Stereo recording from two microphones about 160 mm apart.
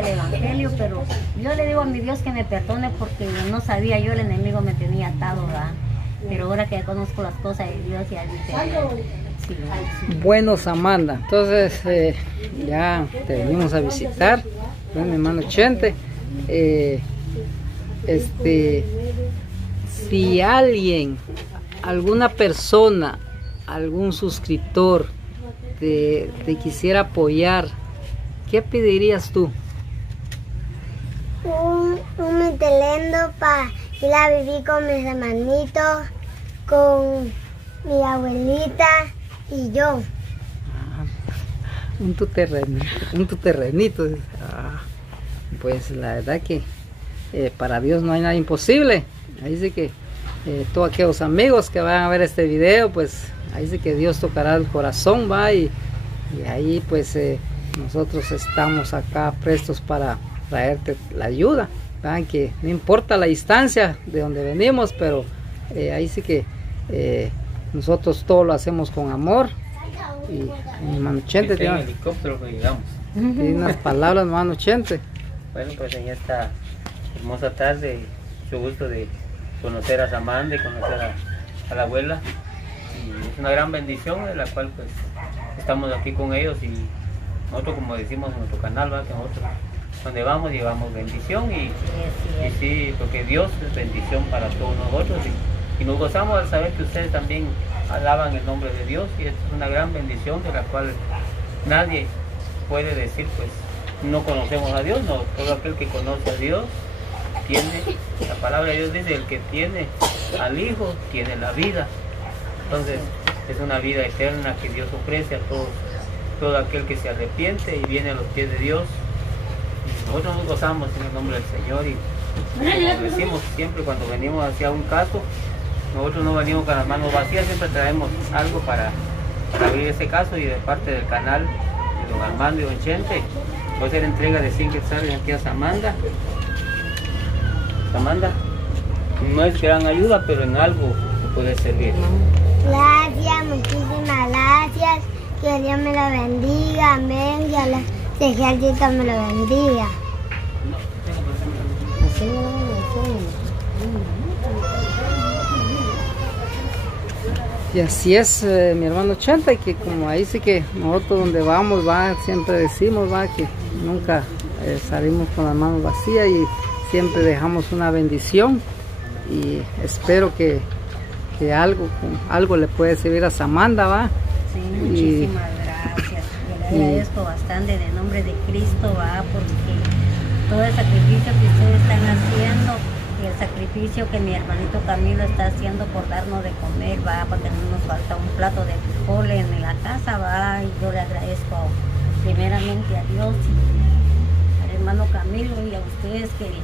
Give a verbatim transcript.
el evangelio, pero yo le digo a mi Dios que me perdone porque no sabía yo, el enemigo me tenía atado, ¿verdad? Pero ahora que conozco las cosas de Dios ya dice, sí, sí. Bueno, Samantha, entonces eh, ya te venimos a visitar, ¿no? Mi hermano Chente. Eh, este, si alguien, alguna persona, algún suscriptor te, te quisiera apoyar, ¿qué pedirías tú? Un, un telendo para ir a vivir con mis hermanitos, con mi abuelita y yo. Ah, un tu terrenito, un tu terrenito. Ah, pues la verdad que eh, para Dios no hay nada imposible. Ahí sí que eh, todos aquellos amigos que van a ver este video, pues ahí sí que Dios tocará el corazón, va, y, y ahí pues eh, nosotros estamos acá prestos para traerte la ayuda, ¿verdad? Que no importa la distancia de donde venimos, pero eh, ahí sí que eh, nosotros todo lo hacemos con amor. Y mi hermano Chente, en el helicóptero que llegamos. Tiene unas palabras, mi hermano Chente. Bueno, pues en esta hermosa tarde, mucho gusto de conocer a Samantha, de conocer a, a la abuela, y es una gran bendición en la cual pues estamos aquí con ellos, y nosotros, como decimos en nuestro canal, ¿va? Que nosotros donde vamos llevamos bendición, y, y sí, porque Dios es bendición para todos nosotros, y, y nos gozamos al saber que ustedes también alaban el nombre de Dios, y es una gran bendición de la cual nadie puede decir pues no conocemos a Dios. No, todo aquel que conoce a Dios tiene, la palabra de Dios dice, el que tiene al Hijo tiene la vida. Entonces es una vida eterna que Dios ofrece a todos, todo aquel que se arrepiente y viene a los pies de Dios. Nosotros nos gozamos en el nombre del Señor, y como decimos siempre cuando venimos hacia un caso, nosotros no venimos con las manos vacías, siempre traemos algo para, para abrir ese caso, y de parte del canal de don Armando y don Chente voy a hacer entrega de cien quetzales aquí a Samantha. Samantha, no es gran ayuda, pero en algo te puede servir. Gracias, muchísimas gracias, que Dios me lo bendiga, amén, y a la ejército me lo bendiga. Y así es, eh, mi hermano Chente, que como ahí sí que nosotros donde vamos, va, siempre decimos, va, que nunca eh, salimos con las manos vacías, y siempre dejamos una bendición, y espero que, que algo, algo le puede servir a Samantha, va. Sí, muchísimas y, gracias. Yo le agradezco bastante en el nombre de Cristo, va, porque todo el sacrificio que ustedes están haciendo, y el sacrificio que mi hermanito Camilo está haciendo por darnos de comer, va, porque no nos falta un plato de frijoles en la casa, va, y yo le agradezco primeramente a Dios y al hermano Camilo y a ustedes que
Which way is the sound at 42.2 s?
5° right (ahead or behind).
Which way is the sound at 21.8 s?
Centre (ahead or behind).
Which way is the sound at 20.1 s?
Centre (ahead or behind).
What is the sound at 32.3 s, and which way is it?
Child singing, centre (ahead or behind).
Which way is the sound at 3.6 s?
5° left (ahead or behind).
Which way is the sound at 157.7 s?
Centre (ahead or behind).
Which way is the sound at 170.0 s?
5° left (ahead or behind).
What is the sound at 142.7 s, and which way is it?
Child singing, 5° left (ahead or behind).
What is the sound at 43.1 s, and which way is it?
Child singing, 5° right (ahead or behind).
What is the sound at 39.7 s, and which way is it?
Child singing, centre (ahead or behind).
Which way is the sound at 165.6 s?
15° left (ahead or behind).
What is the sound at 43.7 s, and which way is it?
Speech, 5° right (ahead or behind).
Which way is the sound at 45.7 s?
Centre (ahead or behind).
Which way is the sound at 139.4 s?
40° left (ahead or behind).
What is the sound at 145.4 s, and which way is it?
A child's voice, 5° left (ahead or behind).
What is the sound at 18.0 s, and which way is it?
Speech, 5° left (ahead or behind).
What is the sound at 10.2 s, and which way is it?
Speech, 10° left (ahead or behind).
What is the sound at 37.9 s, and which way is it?
A child's voice, 10° left (ahead or behind).